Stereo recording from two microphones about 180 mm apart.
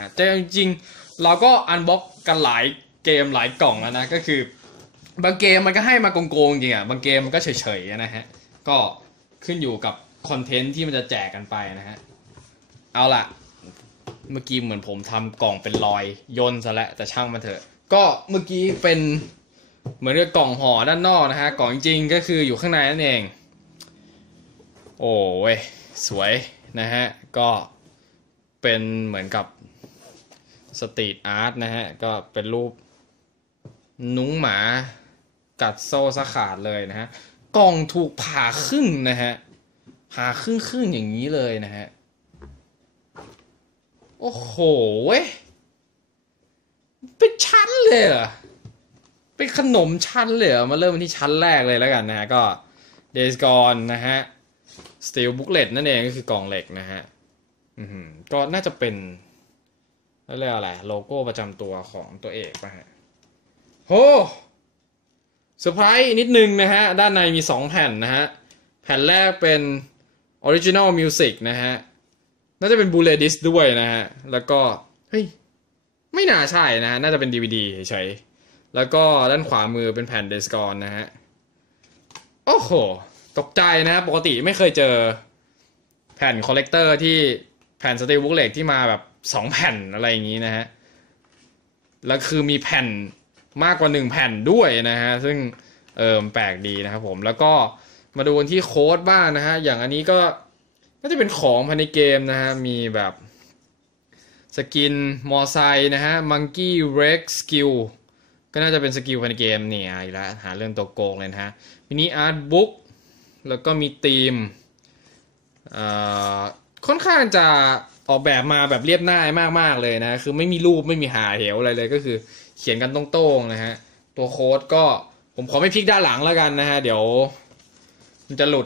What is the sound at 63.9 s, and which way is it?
Speech, 60° left (ahead or behind).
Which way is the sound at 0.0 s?
60° left (ahead or behind).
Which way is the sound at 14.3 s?
60° left (ahead or behind).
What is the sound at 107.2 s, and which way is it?
Speech, 60° left (ahead or behind).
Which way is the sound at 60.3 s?
35° left (ahead or behind).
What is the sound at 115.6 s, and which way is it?
Speech, 60° left (ahead or behind).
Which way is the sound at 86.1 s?
65° left (ahead or behind).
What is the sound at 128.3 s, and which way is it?
Speech, 60° left (ahead or behind).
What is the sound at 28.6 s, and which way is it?
Speech, 55° left (ahead or behind).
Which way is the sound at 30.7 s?
50° left (ahead or behind).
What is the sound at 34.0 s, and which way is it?
Speech, 65° left (ahead or behind).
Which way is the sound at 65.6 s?
50° left (ahead or behind).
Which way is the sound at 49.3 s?
55° left (ahead or behind).